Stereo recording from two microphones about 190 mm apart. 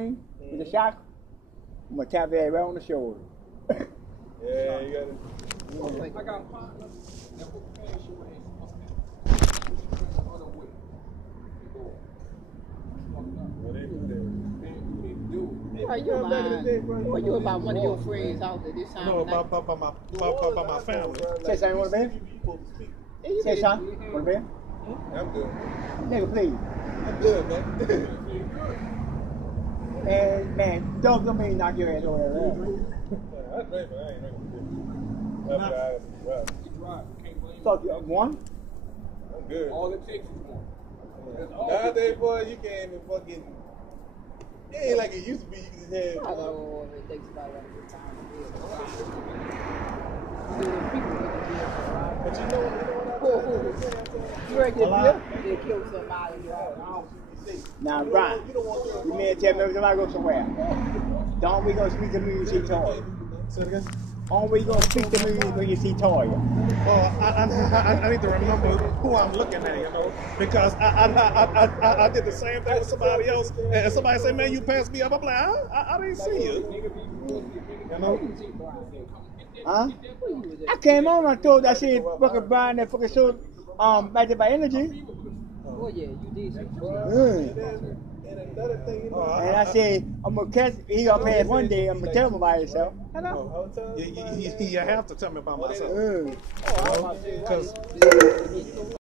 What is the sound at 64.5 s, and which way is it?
Speech, 20° right (ahead or behind).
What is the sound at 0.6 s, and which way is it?
A man's voice, 15° right (ahead or behind).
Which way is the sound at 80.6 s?
25° right (ahead or behind).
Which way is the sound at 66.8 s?
60° right (ahead or behind).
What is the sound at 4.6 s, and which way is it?
Speech, 15° right (ahead or behind).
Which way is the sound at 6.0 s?
5° right (ahead or behind).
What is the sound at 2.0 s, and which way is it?
Speech, 15° right (ahead or behind).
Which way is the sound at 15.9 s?
5° right (ahead or behind).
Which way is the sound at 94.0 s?
60° right (ahead or behind).